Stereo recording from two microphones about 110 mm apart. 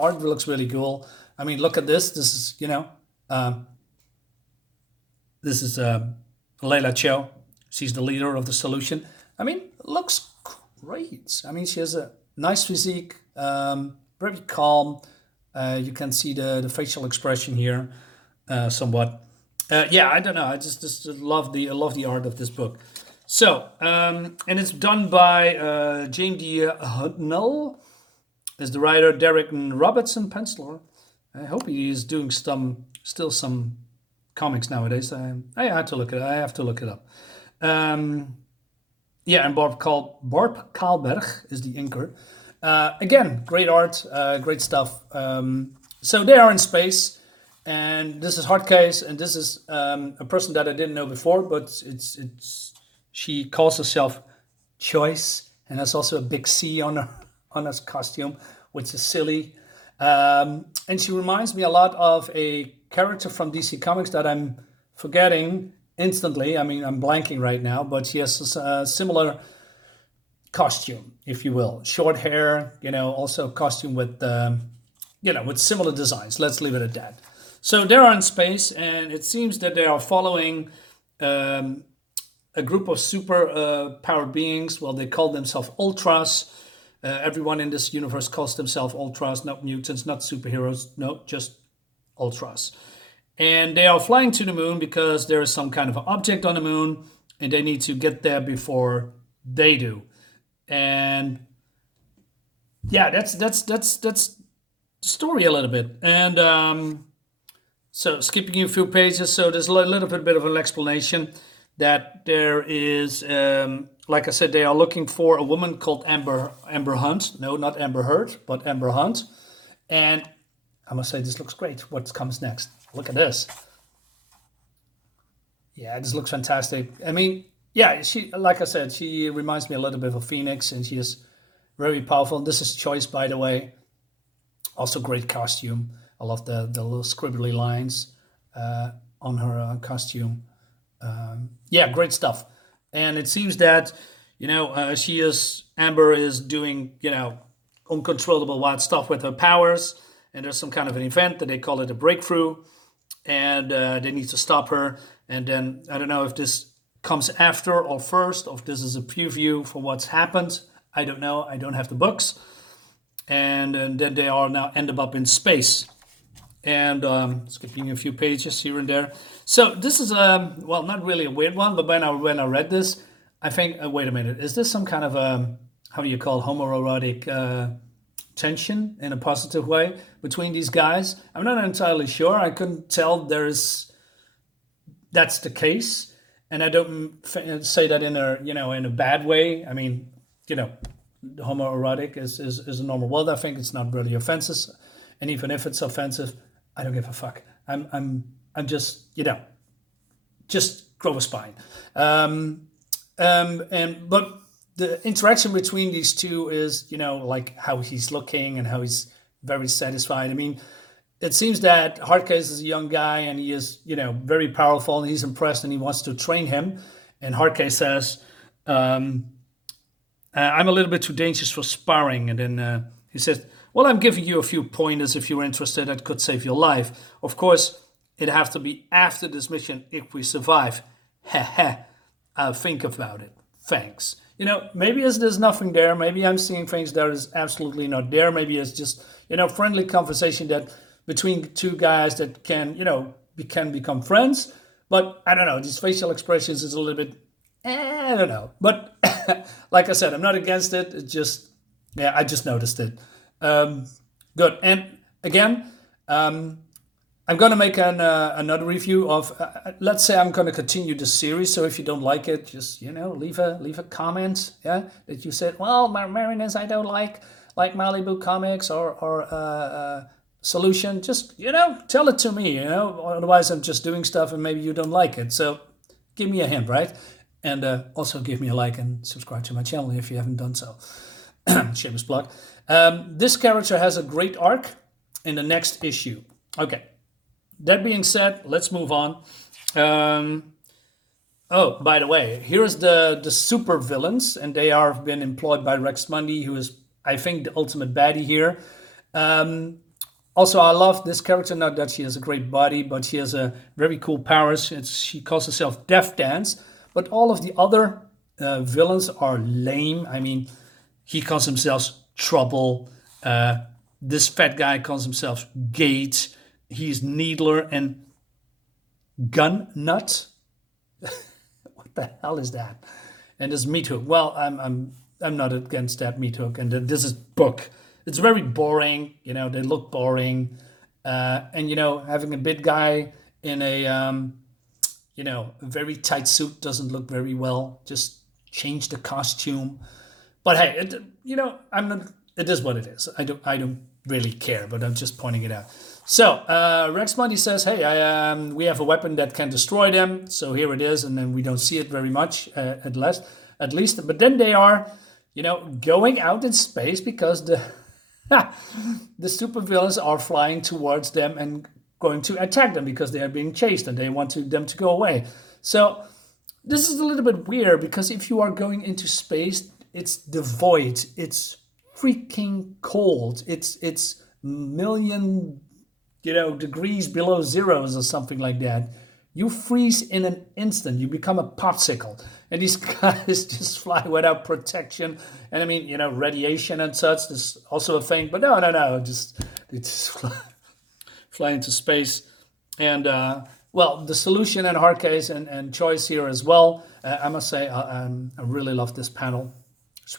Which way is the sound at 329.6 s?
40° left (ahead or behind).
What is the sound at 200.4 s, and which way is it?
Speech, 25° left (ahead or behind).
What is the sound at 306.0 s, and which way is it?
Speech, 25° left (ahead or behind).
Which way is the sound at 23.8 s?
45° left (ahead or behind).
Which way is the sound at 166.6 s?
40° left (ahead or behind).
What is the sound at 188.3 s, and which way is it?
Speech, 30° left (ahead or behind).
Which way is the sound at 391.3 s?
55° left (ahead or behind).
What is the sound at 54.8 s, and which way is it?
Speech, 25° left (ahead or behind).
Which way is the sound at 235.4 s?
35° left (ahead or behind).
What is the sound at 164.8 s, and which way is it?
Speech, 55° left (ahead or behind).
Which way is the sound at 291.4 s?
40° left (ahead or behind).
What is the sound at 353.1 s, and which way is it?
Speech, 35° left (ahead or behind).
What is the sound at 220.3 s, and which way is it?
Speech, 10° left (ahead or behind).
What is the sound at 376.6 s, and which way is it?
Speech, 25° left (ahead or behind).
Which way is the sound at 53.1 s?
10° left (ahead or behind).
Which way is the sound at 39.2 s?
40° left (ahead or behind).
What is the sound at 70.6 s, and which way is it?
Speech, 30° left (ahead or behind).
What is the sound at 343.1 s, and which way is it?
Speech, 35° left (ahead or behind).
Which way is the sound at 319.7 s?
30° left (ahead or behind).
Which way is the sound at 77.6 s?
50° left (ahead or behind).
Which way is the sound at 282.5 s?
30° left (ahead or behind).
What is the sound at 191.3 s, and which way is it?
A man's voice, 20° left (ahead or behind).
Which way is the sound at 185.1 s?
35° left (ahead or behind).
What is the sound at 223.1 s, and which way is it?
Speech, 35° left (ahead or behind).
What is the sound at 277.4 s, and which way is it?
Speech, 25° left (ahead or behind).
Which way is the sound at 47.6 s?
35° left (ahead or behind).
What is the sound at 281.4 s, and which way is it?
Speech, 40° left (ahead or behind).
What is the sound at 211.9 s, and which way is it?
Speech, 35° left (ahead or behind).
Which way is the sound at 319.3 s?
15° left (ahead or behind).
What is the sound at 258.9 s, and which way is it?
Speech, 30° left (ahead or behind).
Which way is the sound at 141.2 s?
35° left (ahead or behind).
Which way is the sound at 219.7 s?
10° left (ahead or behind).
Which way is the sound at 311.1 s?
10° left (ahead or behind).